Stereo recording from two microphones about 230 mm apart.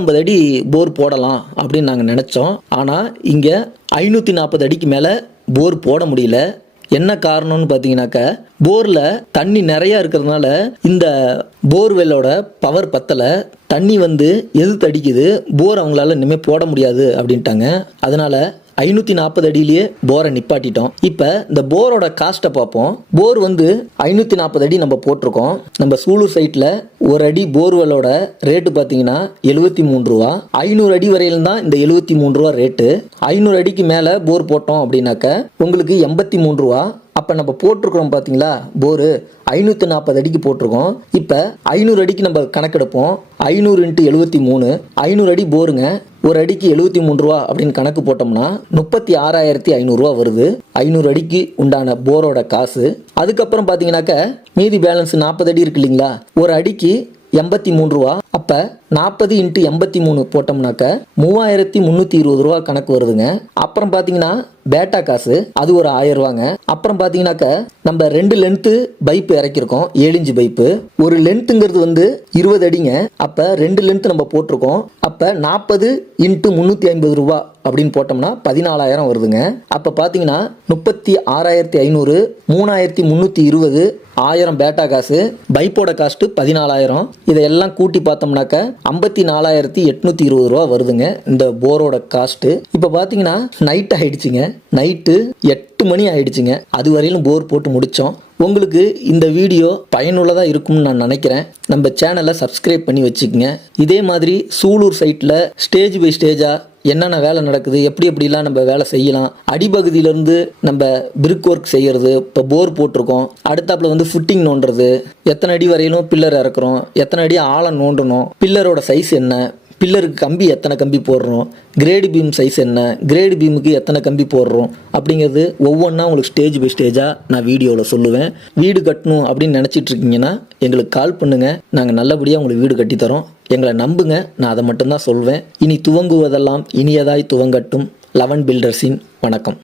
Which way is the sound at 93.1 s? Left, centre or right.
Left.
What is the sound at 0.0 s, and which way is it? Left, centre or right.
Speech, left.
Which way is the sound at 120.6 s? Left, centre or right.
Left.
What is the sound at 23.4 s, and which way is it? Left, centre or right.
Speech, left.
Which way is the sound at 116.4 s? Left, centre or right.
Left.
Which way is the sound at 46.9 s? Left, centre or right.
Left.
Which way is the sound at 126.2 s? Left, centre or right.
Left.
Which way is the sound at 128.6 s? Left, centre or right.
Left.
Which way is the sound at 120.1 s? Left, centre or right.
Left.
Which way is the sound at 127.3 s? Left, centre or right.
Left.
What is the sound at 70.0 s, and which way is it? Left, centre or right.
Speech, centre.